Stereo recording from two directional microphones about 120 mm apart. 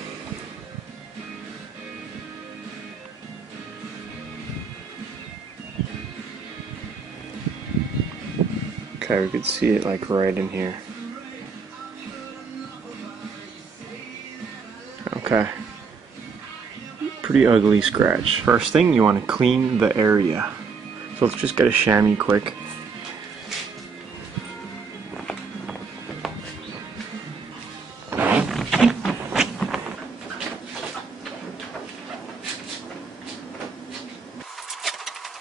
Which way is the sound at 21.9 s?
20° right (ahead or behind).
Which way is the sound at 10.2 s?
20° right (ahead or behind).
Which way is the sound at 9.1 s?
15° right (ahead or behind).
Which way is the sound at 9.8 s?
30° right (ahead or behind).